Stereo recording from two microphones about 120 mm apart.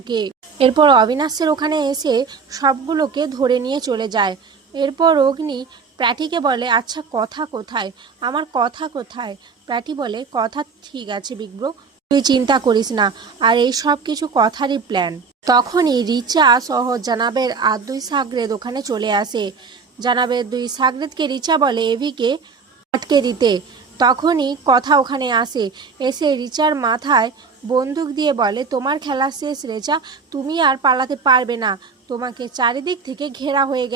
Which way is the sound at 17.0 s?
35° right (ahead or behind).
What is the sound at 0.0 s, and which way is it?
A woman's voice, 35° right (ahead or behind).